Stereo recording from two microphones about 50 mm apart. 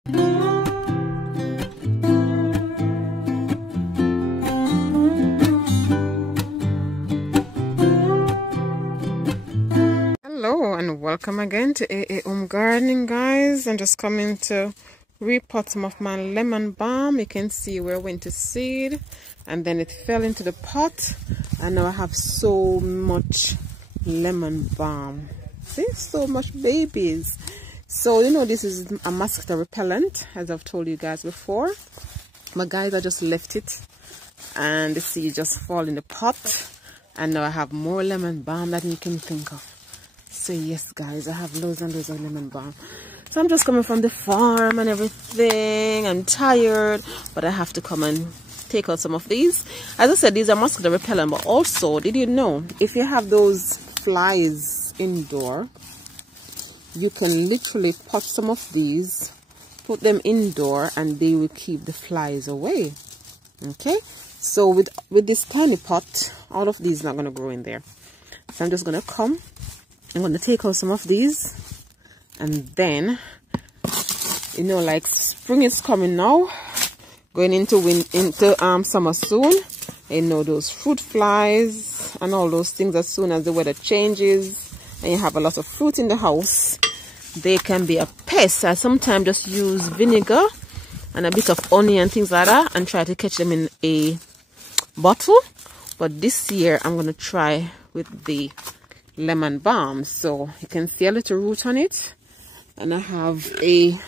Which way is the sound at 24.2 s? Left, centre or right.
Right.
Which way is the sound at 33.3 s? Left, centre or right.
Right.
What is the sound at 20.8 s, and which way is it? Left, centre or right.
Speech, right.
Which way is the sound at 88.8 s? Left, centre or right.
Left.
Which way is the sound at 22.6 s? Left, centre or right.
Right.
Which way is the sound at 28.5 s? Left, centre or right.
Right.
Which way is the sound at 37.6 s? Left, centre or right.
Centre.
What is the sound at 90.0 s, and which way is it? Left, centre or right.
Speech, centre.